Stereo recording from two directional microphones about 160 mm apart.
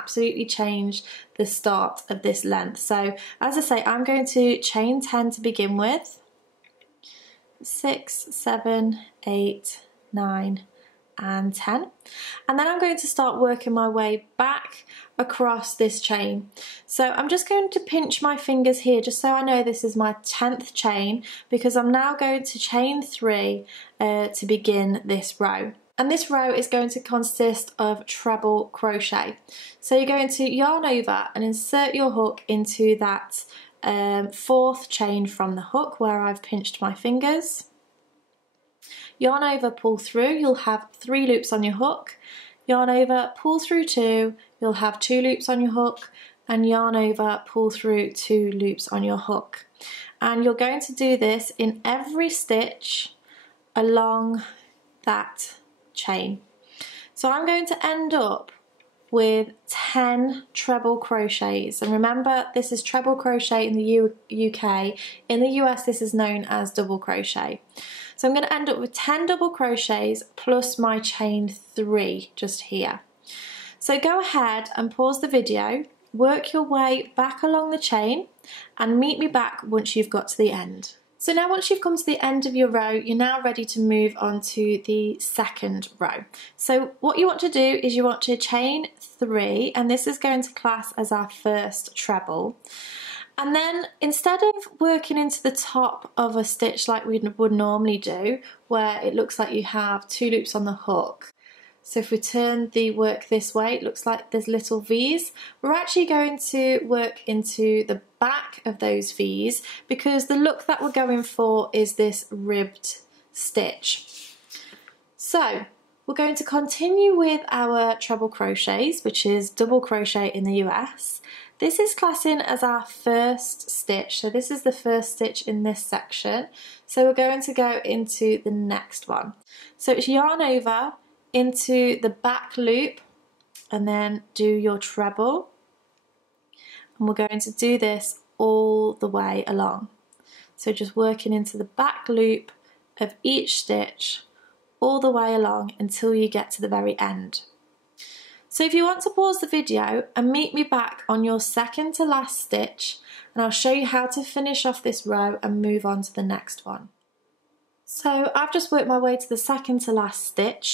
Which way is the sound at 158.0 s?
35° right (ahead or behind).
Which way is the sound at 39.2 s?
35° right (ahead or behind).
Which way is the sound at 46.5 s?
35° right (ahead or behind).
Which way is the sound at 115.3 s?
30° right (ahead or behind).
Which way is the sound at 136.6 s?
35° right (ahead or behind).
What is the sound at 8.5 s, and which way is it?
Speech, 35° right (ahead or behind).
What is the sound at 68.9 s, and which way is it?
A woman's voice, 35° right (ahead or behind).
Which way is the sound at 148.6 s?
35° right (ahead or behind).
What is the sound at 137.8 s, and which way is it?
Speech, 35° right (ahead or behind).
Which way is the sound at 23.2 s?
30° right (ahead or behind).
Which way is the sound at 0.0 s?
30° right (ahead or behind).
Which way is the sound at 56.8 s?
35° right (ahead or behind).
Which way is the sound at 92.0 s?
35° right (ahead or behind).